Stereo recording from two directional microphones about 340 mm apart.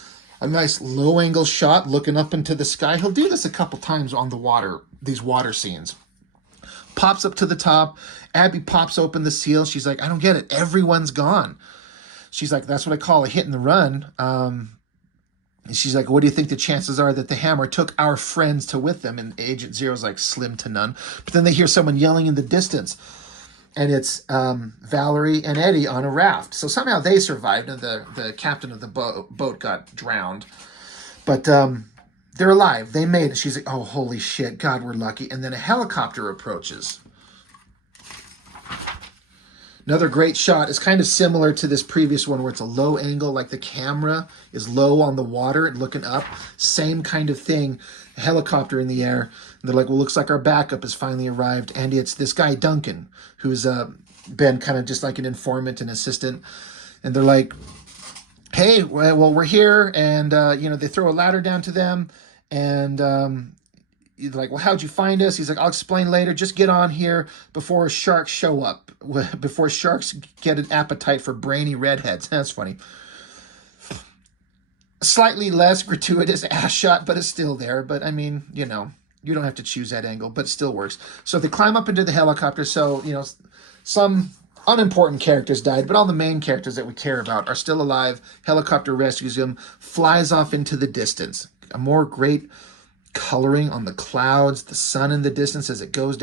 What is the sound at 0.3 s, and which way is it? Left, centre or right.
Speech, centre.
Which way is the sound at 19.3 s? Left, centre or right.
Right.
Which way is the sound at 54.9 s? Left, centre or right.
Centre.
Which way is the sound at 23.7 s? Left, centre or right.
Centre.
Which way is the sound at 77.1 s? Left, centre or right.
Right.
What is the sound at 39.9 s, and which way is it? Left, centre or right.
Speech, centre.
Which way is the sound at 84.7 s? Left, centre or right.
Centre.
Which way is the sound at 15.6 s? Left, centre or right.
Right.